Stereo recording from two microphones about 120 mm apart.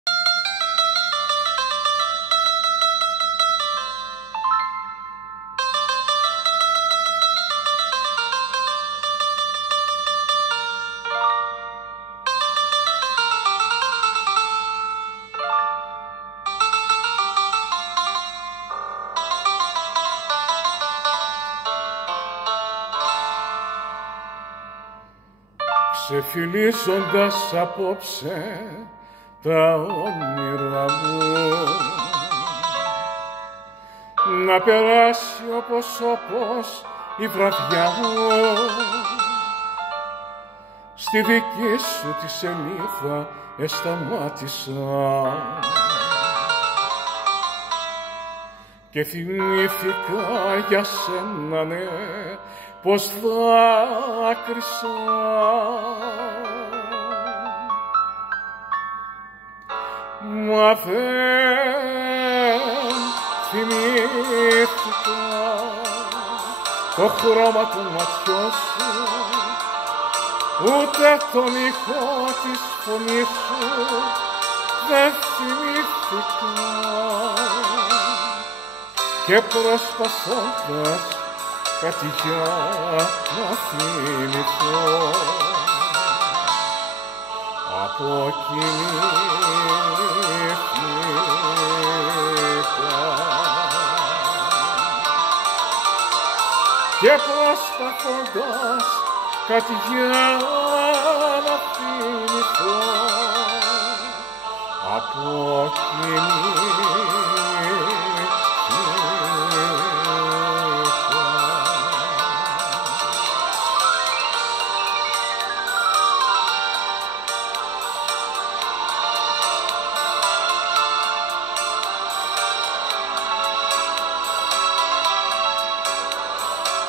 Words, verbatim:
Ξεφυλίσσοντας απόψε τα όνειρα μου, να περάσει όπως όπως η βραδιά μου, στη δική σου τη σελίδα εσταμάτησα και θυμήθηκα για σένα, ναι, πως δάκρυσα. Μα δεν θυμήθηκα το χρώμα του ματιών σου, ούτε τον ήχο της φωνής σου δεν θυμήθηκα. Και προσπαθώντας κάτι για να θυμηθώ αποκοιμήθηκα. Και προσπαθώντας κάτι για να θυμηθώ αποκοιμήθηκα.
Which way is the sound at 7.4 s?
15° right (ahead or behind).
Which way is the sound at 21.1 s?
20° right (ahead or behind).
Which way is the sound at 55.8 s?
15° right (ahead or behind).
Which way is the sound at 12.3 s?
15° right (ahead or behind).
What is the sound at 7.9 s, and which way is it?
Music, 15° right (ahead or behind).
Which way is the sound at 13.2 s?
15° right (ahead or behind).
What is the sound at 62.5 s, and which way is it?
Music, 10° right (ahead or behind).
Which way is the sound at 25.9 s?
15° left (ahead or behind).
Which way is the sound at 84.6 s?
15° right (ahead or behind).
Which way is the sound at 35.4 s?
20° right (ahead or behind).